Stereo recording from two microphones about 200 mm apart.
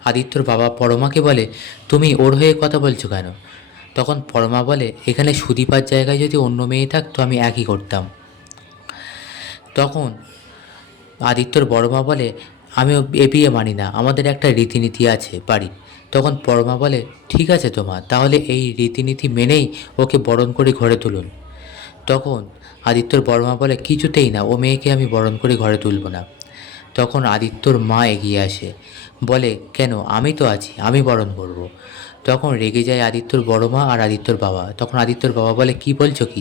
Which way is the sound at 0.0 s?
55° left (ahead or behind).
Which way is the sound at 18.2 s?
55° left (ahead or behind).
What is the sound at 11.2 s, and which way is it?
A man's voice, 60° left (ahead or behind).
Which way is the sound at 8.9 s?
55° left (ahead or behind).